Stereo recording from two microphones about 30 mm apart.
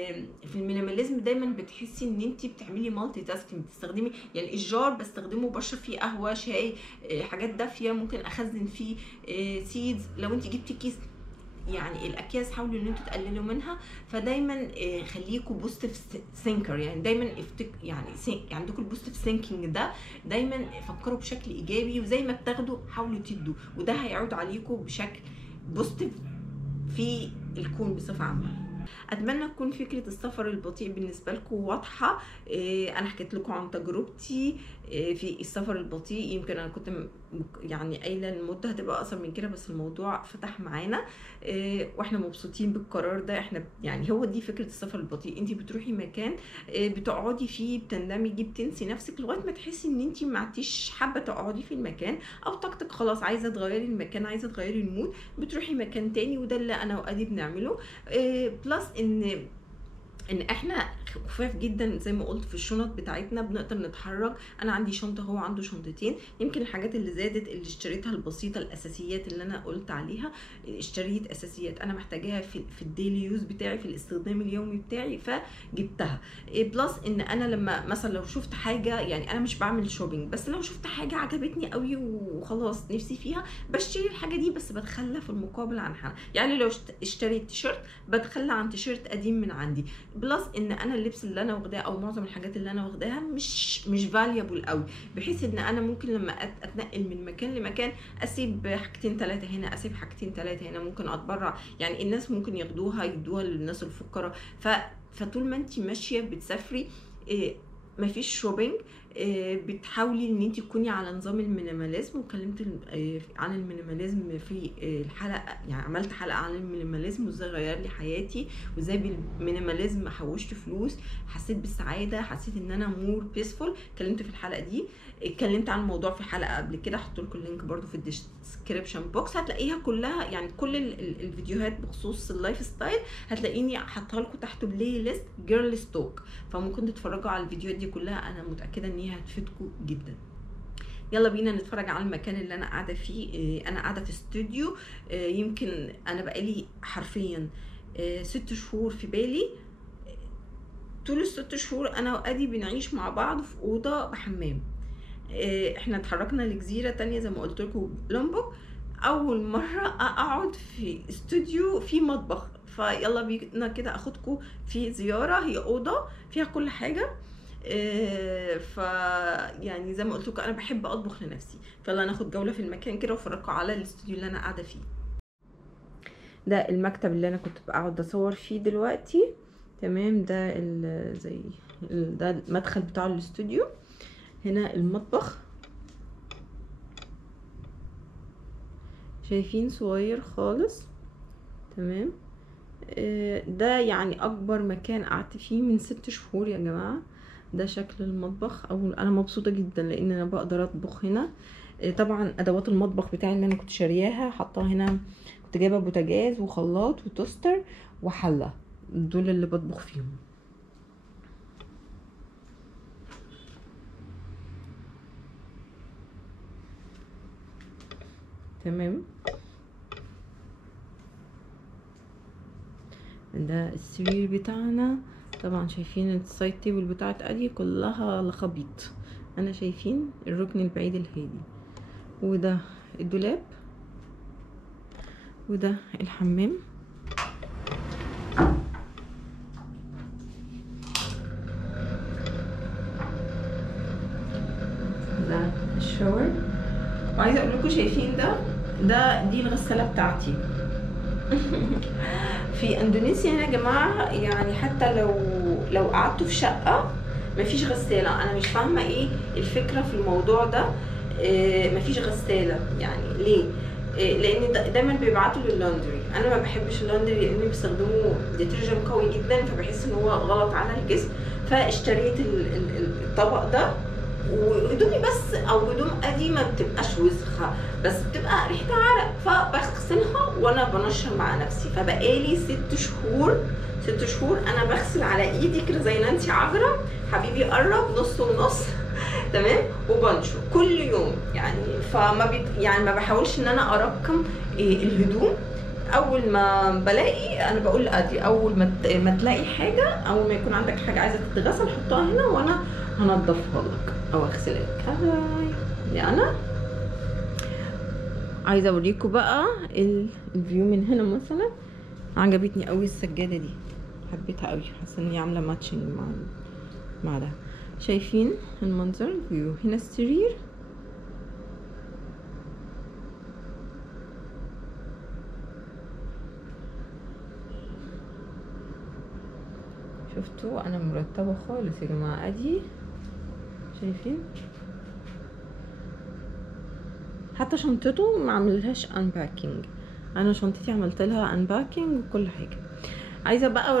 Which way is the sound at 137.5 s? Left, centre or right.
Left.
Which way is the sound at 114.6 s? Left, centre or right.
Left.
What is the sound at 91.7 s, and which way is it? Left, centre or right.
A woman's voice, left.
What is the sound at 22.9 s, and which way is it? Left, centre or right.
Speech, centre.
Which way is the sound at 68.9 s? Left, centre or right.
Left.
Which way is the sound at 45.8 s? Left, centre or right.
Left.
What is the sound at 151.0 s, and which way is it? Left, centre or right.
A woman's voice, left.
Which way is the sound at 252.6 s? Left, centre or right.
Left.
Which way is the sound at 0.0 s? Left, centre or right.
Left.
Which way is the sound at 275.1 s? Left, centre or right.
Left.